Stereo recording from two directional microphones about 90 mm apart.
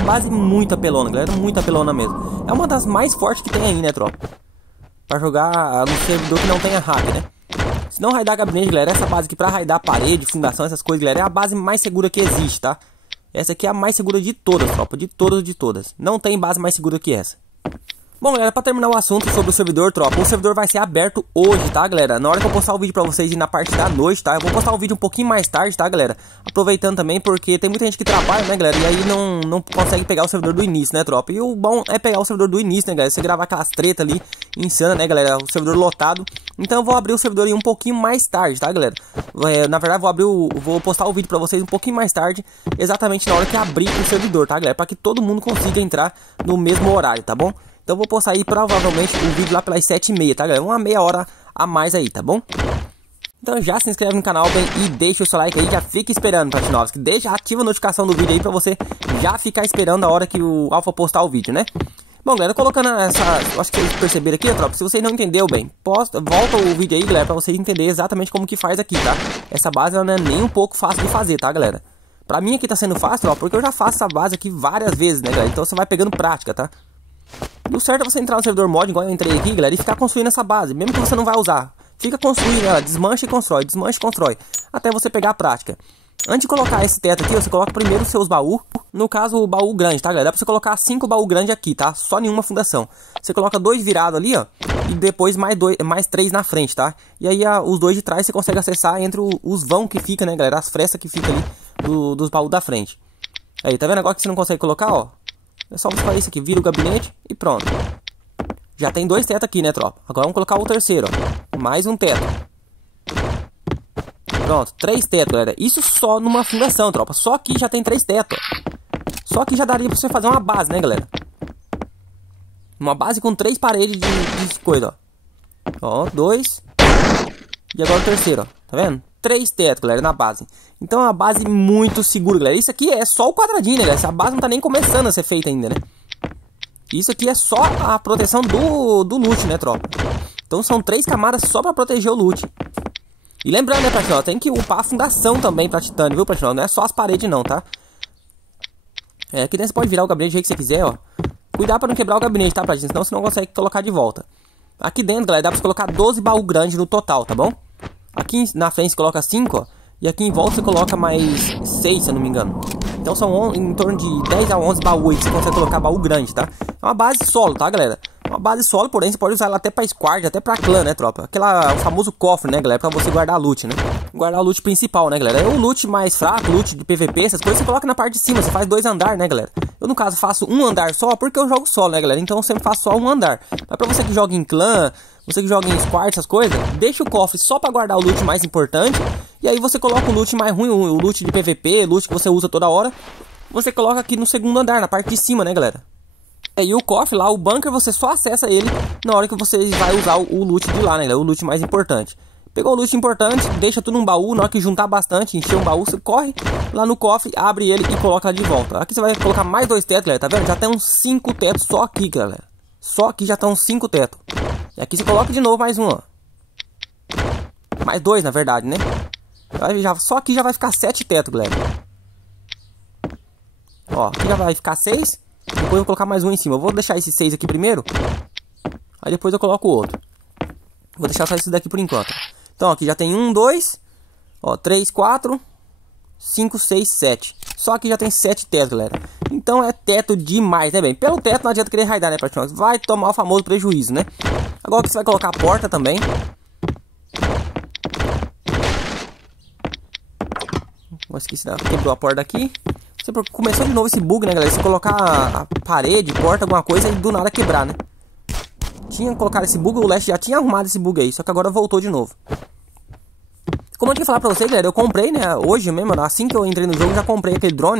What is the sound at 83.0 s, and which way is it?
Speech, 45° right (ahead or behind).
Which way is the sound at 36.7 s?
45° right (ahead or behind).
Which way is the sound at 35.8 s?
60° right (ahead or behind).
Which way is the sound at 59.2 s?
50° right (ahead or behind).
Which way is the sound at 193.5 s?
75° right (ahead or behind).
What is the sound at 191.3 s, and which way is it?
Speech, 55° right (ahead or behind).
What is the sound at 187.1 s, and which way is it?
Speech, 50° right (ahead or behind).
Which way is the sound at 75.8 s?
50° right (ahead or behind).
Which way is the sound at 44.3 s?
55° right (ahead or behind).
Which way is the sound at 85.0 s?
55° right (ahead or behind).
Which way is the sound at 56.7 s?
50° right (ahead or behind).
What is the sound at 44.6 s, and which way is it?
Speech, 55° right (ahead or behind).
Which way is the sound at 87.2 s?
Centre (ahead or behind).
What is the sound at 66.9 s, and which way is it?
Speech, 55° right (ahead or behind).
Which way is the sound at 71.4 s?
50° right (ahead or behind).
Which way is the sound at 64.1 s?
55° right (ahead or behind).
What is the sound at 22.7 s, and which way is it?
Speech, 45° right (ahead or behind).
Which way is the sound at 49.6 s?
50° right (ahead or behind).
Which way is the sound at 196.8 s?
65° right (ahead or behind).